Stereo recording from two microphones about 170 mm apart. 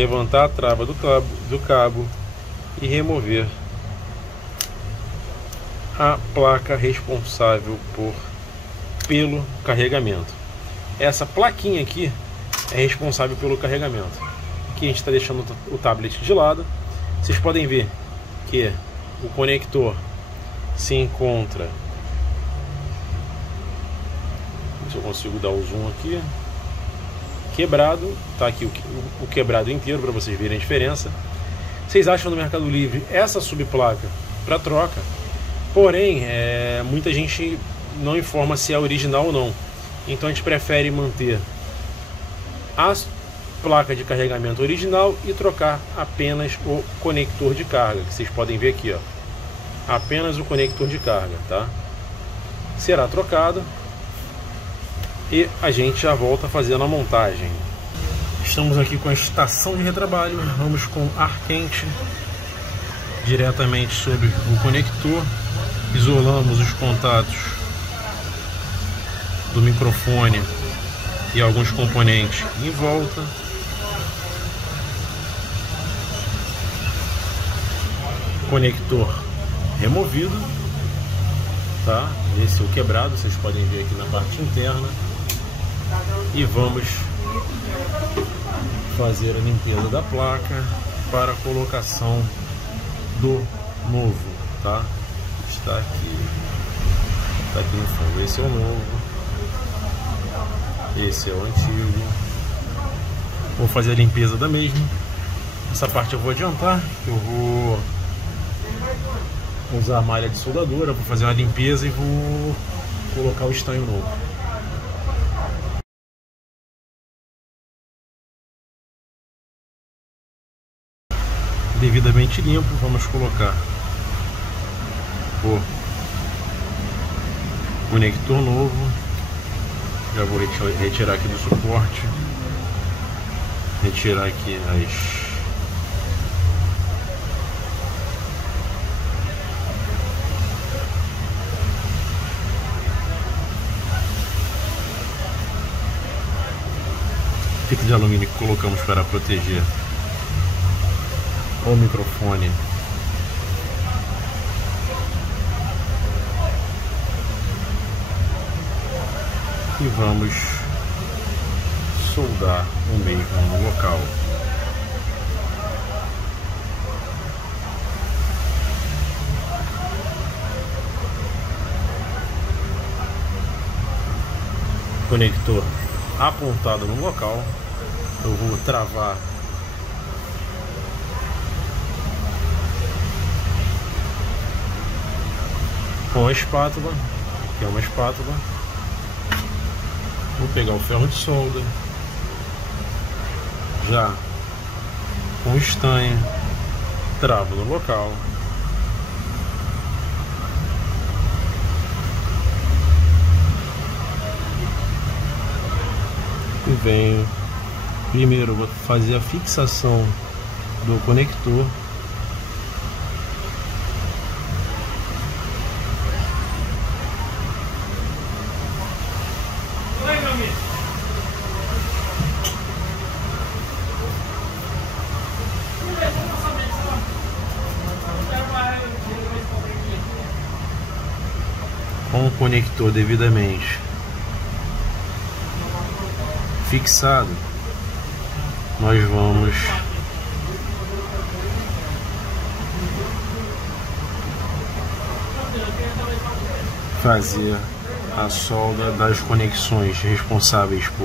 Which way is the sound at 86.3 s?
10° left (ahead or behind).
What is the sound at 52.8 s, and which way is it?
Speech, 10° left (ahead or behind).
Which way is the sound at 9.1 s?
5° left (ahead or behind).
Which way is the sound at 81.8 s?
15° left (ahead or behind).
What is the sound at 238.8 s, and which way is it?
Speech, 5° left (ahead or behind).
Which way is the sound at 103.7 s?
5° left (ahead or behind).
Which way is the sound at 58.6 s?
10° left (ahead or behind).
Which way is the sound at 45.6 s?
10° left (ahead or behind).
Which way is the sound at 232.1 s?
5° left (ahead or behind).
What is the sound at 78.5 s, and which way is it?
Speech, 10° left (ahead or behind).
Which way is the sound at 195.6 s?
10° left (ahead or behind).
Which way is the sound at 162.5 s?
15° left (ahead or behind).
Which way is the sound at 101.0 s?
20° left (ahead or behind).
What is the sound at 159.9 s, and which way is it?
Speech, 15° left (ahead or behind).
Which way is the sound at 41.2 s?
15° left (ahead or behind).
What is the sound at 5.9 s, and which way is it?
Speech, 10° left (ahead or behind).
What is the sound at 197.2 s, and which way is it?
Speech, 10° left (ahead or behind).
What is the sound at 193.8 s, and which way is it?
Speech, 20° left (ahead or behind).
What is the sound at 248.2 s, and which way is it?
Speech, 20° left (ahead or behind).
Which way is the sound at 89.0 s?
30° left (ahead or behind).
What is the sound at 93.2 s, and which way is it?
Speech, 15° left (ahead or behind).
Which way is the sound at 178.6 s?
20° left (ahead or behind).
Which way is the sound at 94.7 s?
20° left (ahead or behind).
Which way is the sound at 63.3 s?
5° left (ahead or behind).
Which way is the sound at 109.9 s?
10° left (ahead or behind).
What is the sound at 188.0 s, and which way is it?
Speech, 10° left (ahead or behind).